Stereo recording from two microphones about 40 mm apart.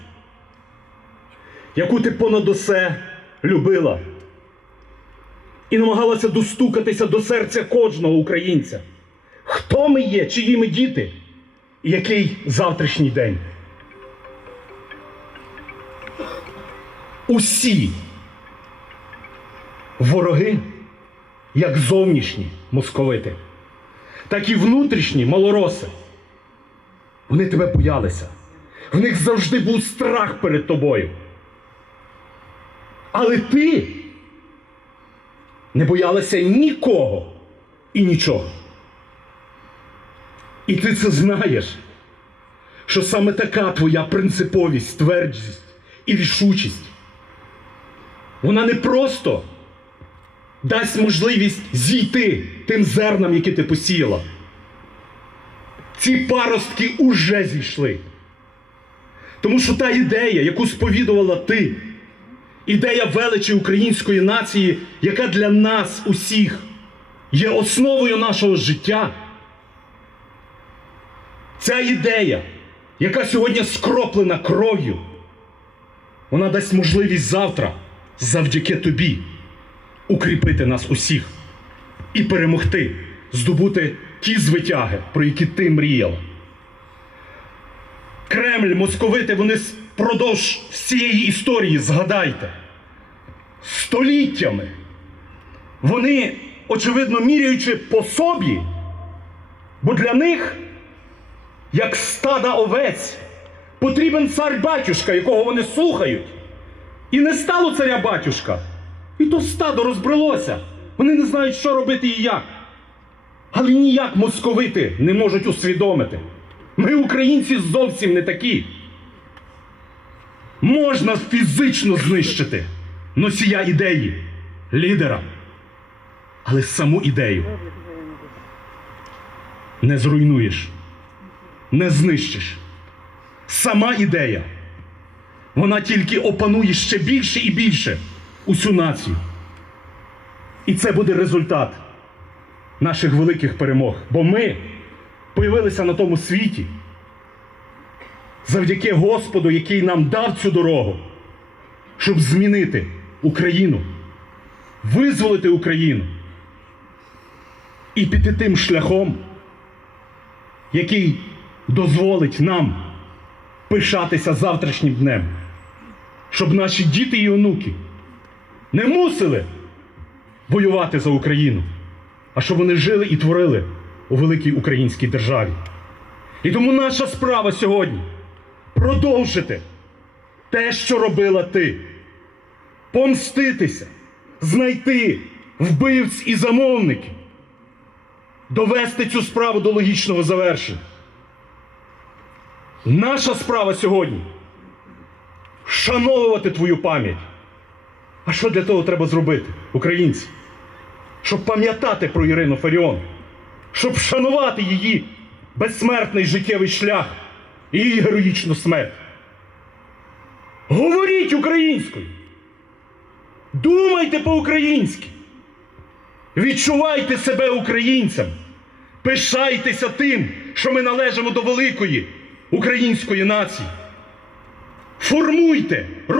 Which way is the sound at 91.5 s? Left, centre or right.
Centre.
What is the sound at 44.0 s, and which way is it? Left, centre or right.
A man's voice, left.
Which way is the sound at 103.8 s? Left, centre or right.
Left.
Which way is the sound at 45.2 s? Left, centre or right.
Left.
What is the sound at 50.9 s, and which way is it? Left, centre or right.
A man's voice, left.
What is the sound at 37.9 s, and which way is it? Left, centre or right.
A man's voice, left.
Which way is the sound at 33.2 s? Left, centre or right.
Centre.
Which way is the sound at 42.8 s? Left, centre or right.
Left.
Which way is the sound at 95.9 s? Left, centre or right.
Left.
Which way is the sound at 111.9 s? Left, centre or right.
Left.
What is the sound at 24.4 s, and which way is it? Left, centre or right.
A man's voice, left.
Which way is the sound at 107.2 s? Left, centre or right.
Left.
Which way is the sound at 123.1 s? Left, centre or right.
Centre.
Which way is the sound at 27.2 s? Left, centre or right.
Left.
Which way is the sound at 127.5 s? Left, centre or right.
Centre.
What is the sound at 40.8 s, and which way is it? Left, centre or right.
A man's voice, left.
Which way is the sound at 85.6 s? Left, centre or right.
Centre.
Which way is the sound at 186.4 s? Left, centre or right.
Centre.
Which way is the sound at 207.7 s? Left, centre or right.
Left.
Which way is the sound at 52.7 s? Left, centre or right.
Left.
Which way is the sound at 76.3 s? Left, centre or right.
Left.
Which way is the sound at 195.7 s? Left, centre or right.
Centre.